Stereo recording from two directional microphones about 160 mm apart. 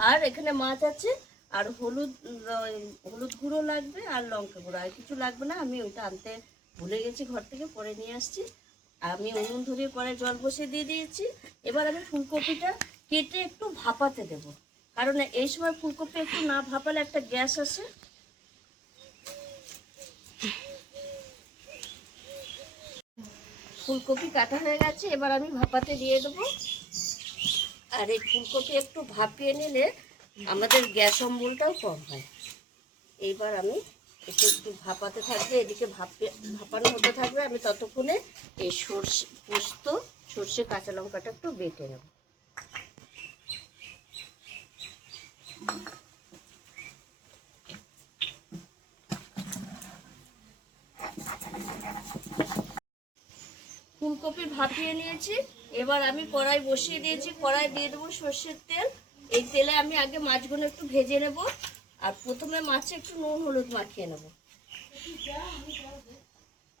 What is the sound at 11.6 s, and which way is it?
Speech, 25° left (ahead or behind).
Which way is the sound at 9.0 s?
10° left (ahead or behind).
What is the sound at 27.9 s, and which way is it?
Speech, 55° left (ahead or behind).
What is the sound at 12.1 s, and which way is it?
Speech, centre (ahead or behind).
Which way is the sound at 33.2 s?
45° left (ahead or behind).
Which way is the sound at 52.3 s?
25° left (ahead or behind).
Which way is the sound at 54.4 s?
10° left (ahead or behind).